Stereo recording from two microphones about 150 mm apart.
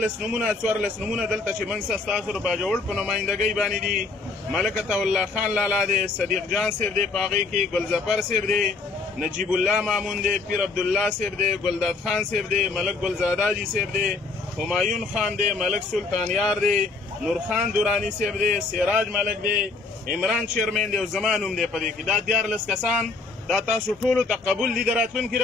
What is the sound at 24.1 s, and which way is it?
A man's voice, 5° right (ahead or behind).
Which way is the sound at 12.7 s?
Centre (ahead or behind).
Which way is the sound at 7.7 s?
Centre (ahead or behind).